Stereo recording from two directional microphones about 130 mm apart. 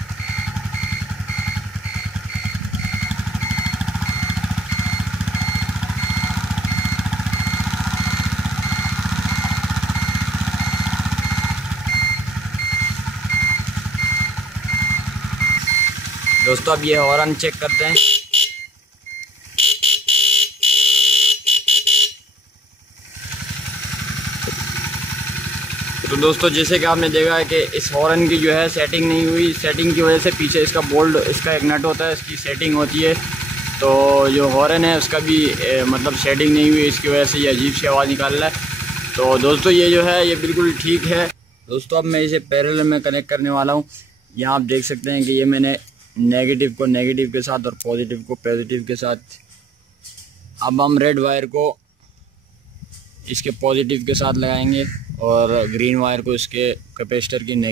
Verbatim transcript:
दोस्तों अब ये हॉर्न चेक करते हैं। तो दोस्तों जैसे कि आपने देखा है कि इस हॉर्न की जो है सेटिंग नहीं हुई, सेटिंग की वजह से पीछे इसका बोल्ट, इसका एक नट होता है, इसकी सेटिंग होती है। तो जो हॉर्न है उसका भी ए, मतलब सेटिंग नहीं हुई, इसकी वजह से ये अजीब सी आवाज़ निकाल रहा है। तो दोस्तों ये जो है ये बिल्कुल ठीक है। दोस्तों अब मैं इसे पैरेलल में कनेक्ट करने वाला हूँ। यहाँ आप देख सकते हैं कि ये मैंने नेगेटिव को नेगेटिव के साथ और पॉजिटिव को पॉजिटिव के साथ, अब हम रेड वायर को इसके पॉजिटिव के साथ लगाएंगे और ग्रीन वायर को इसके कैपेसिटर की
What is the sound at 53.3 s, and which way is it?
Speech, 65° right (ahead or behind).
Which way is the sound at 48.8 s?
50° right (ahead or behind).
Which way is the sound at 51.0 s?
60° right (ahead or behind).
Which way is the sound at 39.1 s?
5° right (ahead or behind).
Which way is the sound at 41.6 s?
50° right (ahead or behind).